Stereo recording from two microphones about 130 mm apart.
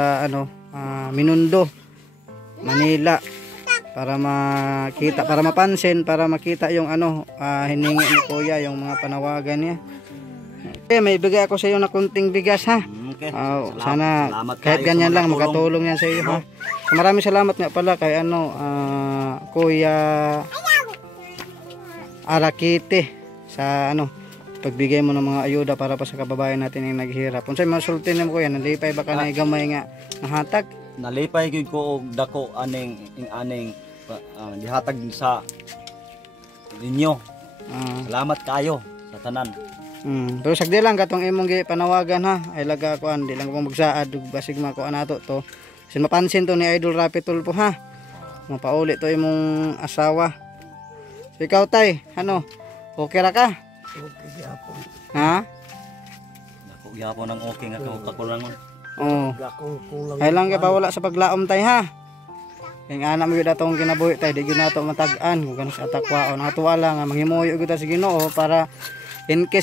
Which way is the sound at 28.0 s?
Centre (ahead or behind).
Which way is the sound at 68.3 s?
20° right (ahead or behind).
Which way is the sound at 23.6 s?
10° right (ahead or behind).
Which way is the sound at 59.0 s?
15° right (ahead or behind).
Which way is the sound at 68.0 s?
Centre (ahead or behind).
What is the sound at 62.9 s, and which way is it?
Speech, 15° right (ahead or behind).